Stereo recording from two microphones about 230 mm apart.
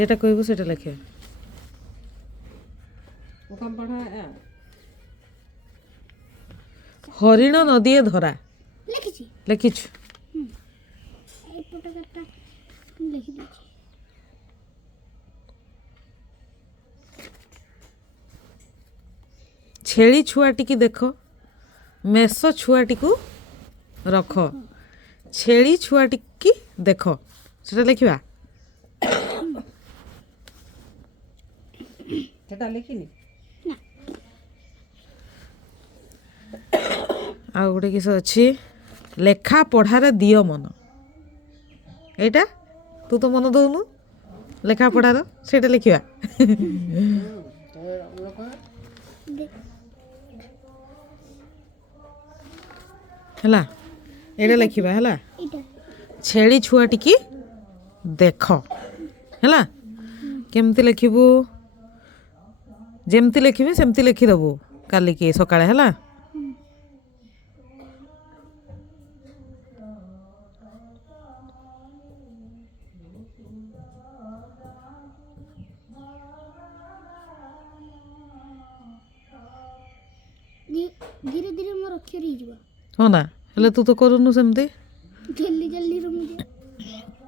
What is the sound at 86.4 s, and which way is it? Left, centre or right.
Music, left.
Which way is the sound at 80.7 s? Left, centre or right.
Left.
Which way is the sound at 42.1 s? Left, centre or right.
Left.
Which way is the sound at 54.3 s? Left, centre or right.
Left.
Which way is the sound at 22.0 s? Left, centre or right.
Left.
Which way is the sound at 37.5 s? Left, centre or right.
Left.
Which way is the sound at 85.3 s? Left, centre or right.
Left.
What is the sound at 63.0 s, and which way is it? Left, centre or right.
Speech, left.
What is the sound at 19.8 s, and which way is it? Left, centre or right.
Speech, left.